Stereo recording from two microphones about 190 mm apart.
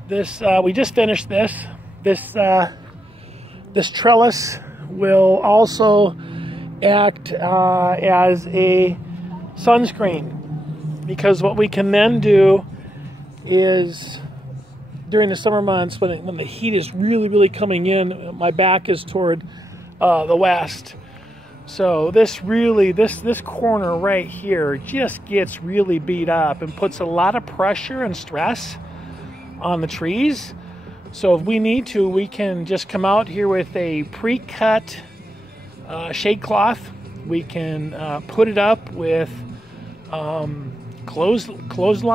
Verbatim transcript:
This uh, we just finished this. This uh, this trellis will also act uh, as a sunscreen, because what we can then do is during the summer months when, it, when the heat is really really coming in, my back is toward uh, the west, so this really this this corner right here just gets really beat up and puts a lot of pressure and stress on the trees. So if we need to, we can just come out here with a pre-cut uh, shade cloth. We can uh, put it up with um, clothes, clothesline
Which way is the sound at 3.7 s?
25° right (ahead or behind).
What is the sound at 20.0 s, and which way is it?
Speech, 5° right (ahead or behind).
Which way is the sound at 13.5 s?
20° right (ahead or behind).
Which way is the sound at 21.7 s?
5° left (ahead or behind).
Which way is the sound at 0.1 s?
5° right (ahead or behind).